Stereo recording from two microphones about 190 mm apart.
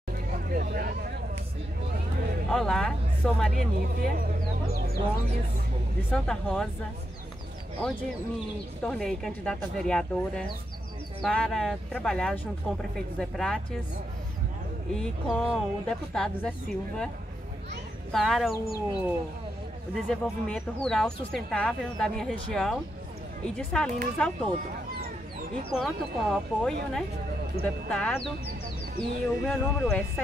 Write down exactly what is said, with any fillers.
Olá, sou Maria Nívia Gomes, de Santa Rosa, onde me tornei candidata a vereadora para trabalhar junto com o prefeito Zé Prates e com o deputado Zé Silva para o, o desenvolvimento rural sustentável da minha região e de Salinas ao todo. E conto com o apoio, né, do deputado, e o meu número é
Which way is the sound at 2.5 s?
5° left (ahead or behind).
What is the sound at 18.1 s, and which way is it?
Speech, centre (ahead or behind).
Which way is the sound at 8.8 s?
5° left (ahead or behind).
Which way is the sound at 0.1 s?
50° right (ahead or behind).